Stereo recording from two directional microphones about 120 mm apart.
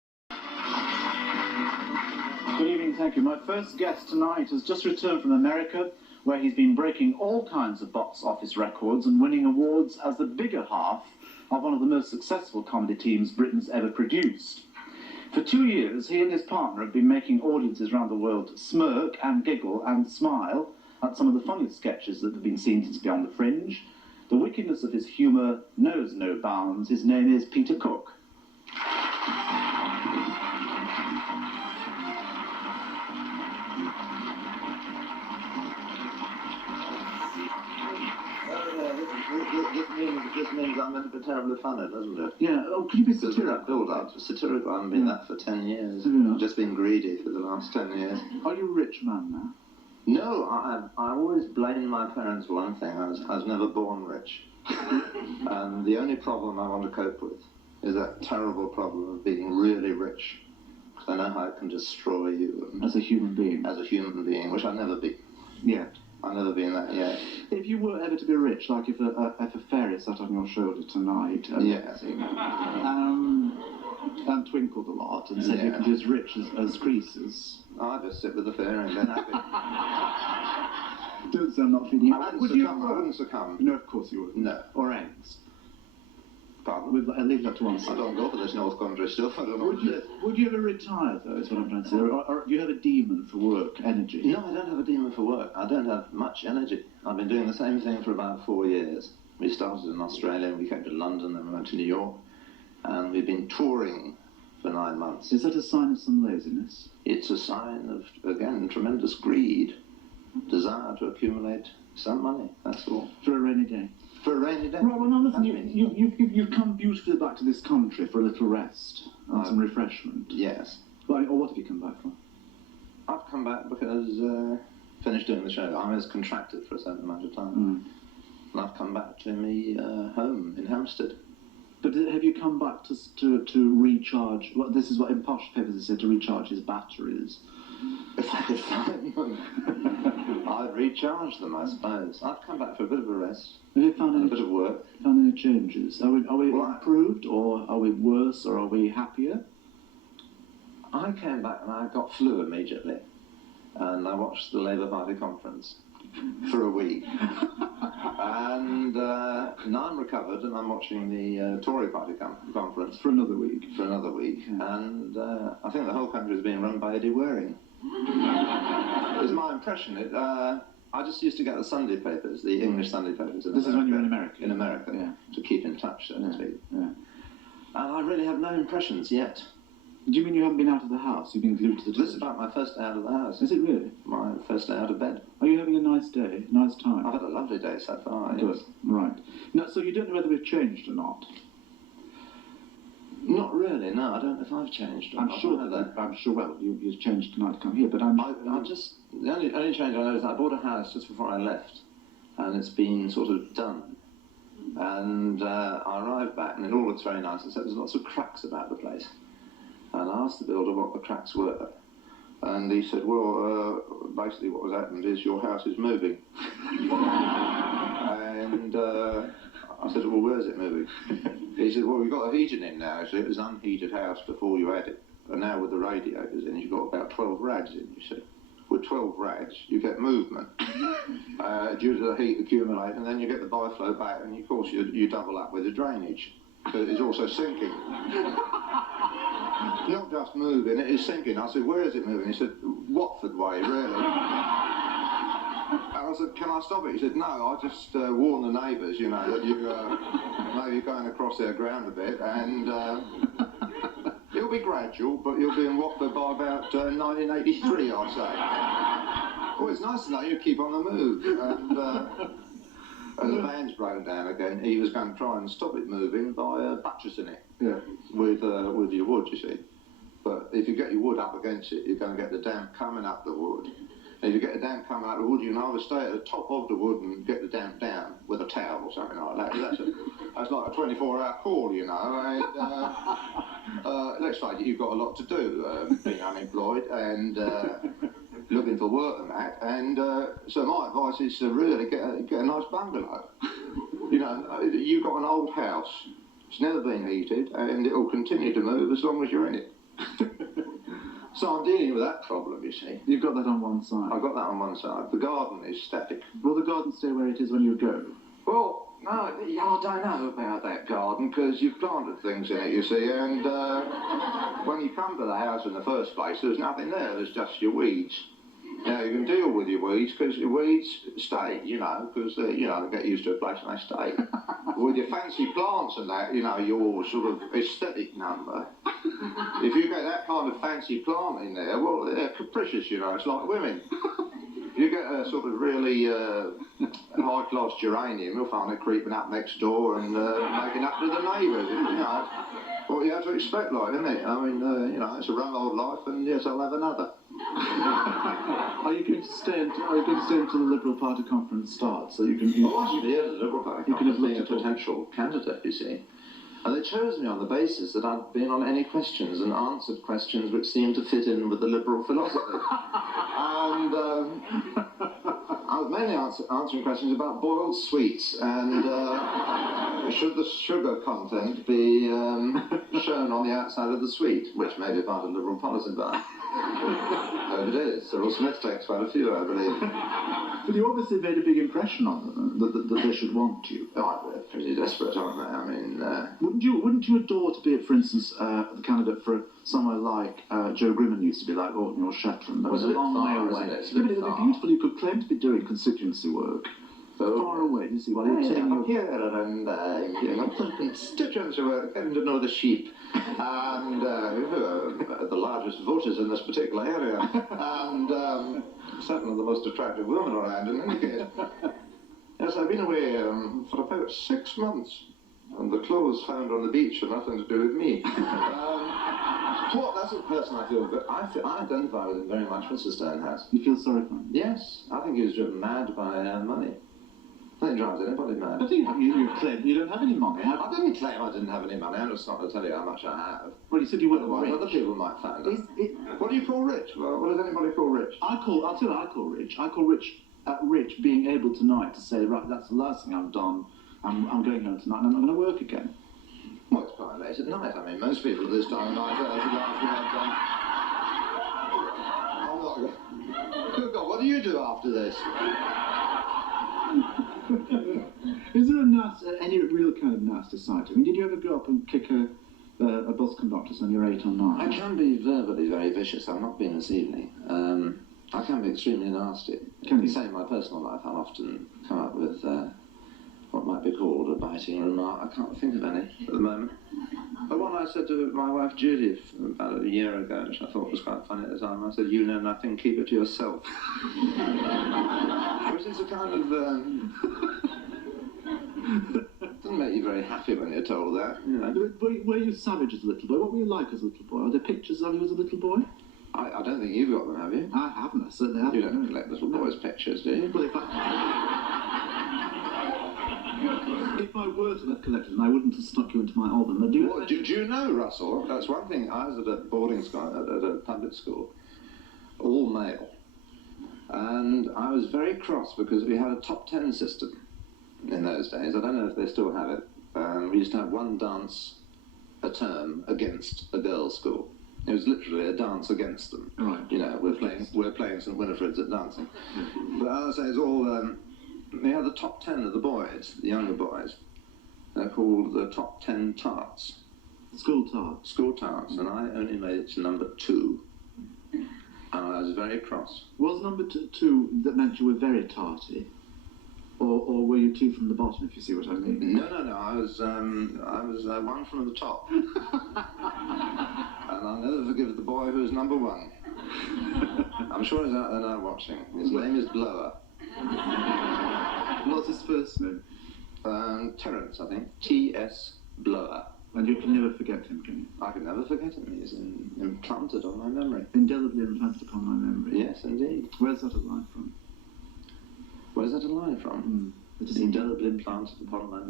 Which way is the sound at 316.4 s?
35° right (ahead or behind).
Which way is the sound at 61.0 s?
40° right (ahead or behind).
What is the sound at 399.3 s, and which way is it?
A man's voice, 40° right (ahead or behind).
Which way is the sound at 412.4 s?
40° right (ahead or behind).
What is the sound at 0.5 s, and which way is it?
Music, 5° right (ahead or behind).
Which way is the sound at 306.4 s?
30° right (ahead or behind).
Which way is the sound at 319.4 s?
35° right (ahead or behind).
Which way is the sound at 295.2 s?
35° right (ahead or behind).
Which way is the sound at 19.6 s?
20° right (ahead or behind).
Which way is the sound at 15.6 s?
40° right (ahead or behind).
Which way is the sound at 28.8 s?
45° right (ahead or behind).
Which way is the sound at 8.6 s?
5° right (ahead or behind).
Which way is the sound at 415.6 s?
45° right (ahead or behind).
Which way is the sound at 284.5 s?
40° right (ahead or behind).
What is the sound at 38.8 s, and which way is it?
Television, 45° right (ahead or behind).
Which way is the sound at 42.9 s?
45° right (ahead or behind).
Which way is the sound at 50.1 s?
45° right (ahead or behind).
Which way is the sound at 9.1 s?
15° right (ahead or behind).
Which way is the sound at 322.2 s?
35° right (ahead or behind).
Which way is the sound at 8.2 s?
20° right (ahead or behind).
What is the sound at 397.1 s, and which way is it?
A man's voice, 40° right (ahead or behind).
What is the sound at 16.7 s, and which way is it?
Speech, 25° right (ahead or behind).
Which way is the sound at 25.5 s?
25° right (ahead or behind).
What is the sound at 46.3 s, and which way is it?
Speech, 45° right (ahead or behind).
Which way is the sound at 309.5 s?
35° right (ahead or behind).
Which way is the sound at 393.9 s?
25° right (ahead or behind).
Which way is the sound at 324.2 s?
30° right (ahead or behind).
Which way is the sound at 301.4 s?
35° right (ahead or behind).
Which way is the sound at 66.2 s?
40° right (ahead or behind).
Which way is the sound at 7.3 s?
5° right (ahead or behind).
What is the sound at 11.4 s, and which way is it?
Speech, 15° right (ahead or behind).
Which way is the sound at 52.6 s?
45° right (ahead or behind).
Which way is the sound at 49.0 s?
25° right (ahead or behind).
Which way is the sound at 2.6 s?
5° right (ahead or behind).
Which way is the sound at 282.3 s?
35° right (ahead or behind).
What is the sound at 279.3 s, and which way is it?
A man's voice, 35° right (ahead or behind).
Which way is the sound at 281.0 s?
45° right (ahead or behind).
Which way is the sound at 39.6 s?
45° right (ahead or behind).